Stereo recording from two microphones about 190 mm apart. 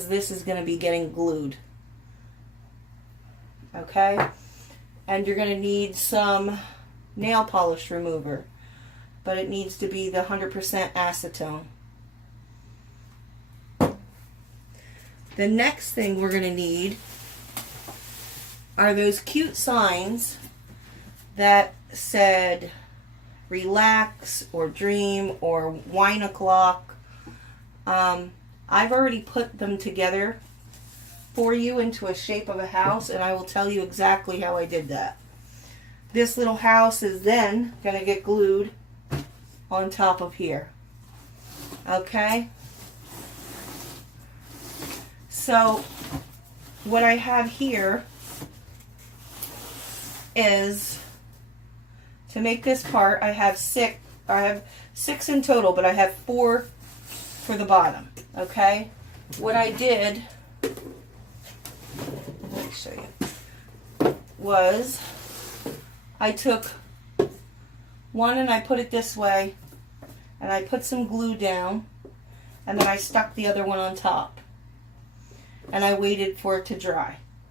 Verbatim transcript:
this is going to be getting glued. Okay? And you're going to need some nail polish remover, but it needs to be the one hundred percent acetone. The next thing we're going to need are those cute signs that said relax or dream or wine o'clock. Um, I've already put them together for you into a shape of a house, and I will tell you exactly how I did that. This little house is then going to get glued on top of here. Okay? So what I have here is, to make this part, I have six, I have six in total, but I have four for the bottom. Okay? What I did, let me show you, was I took one and I put it this way, and I put some glue down, and then I stuck the other one on top, and I waited for it to dry.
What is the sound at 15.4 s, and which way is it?
A woman's voice, 60° right (ahead or behind).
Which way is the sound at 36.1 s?
45° right (ahead or behind).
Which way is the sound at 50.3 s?
35° right (ahead or behind).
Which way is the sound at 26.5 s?
35° right (ahead or behind).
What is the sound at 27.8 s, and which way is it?
Speech, 35° right (ahead or behind).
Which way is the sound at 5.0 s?
35° right (ahead or behind).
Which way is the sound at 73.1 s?
35° right (ahead or behind).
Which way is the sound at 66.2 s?
35° right (ahead or behind).